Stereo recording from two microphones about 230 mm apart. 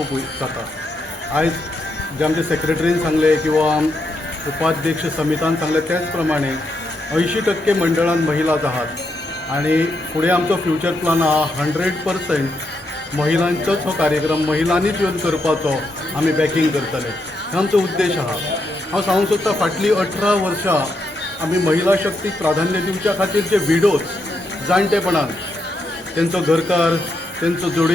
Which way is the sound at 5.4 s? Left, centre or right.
Centre.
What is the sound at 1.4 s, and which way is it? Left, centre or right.
Speech, centre.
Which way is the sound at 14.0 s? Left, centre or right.
Centre.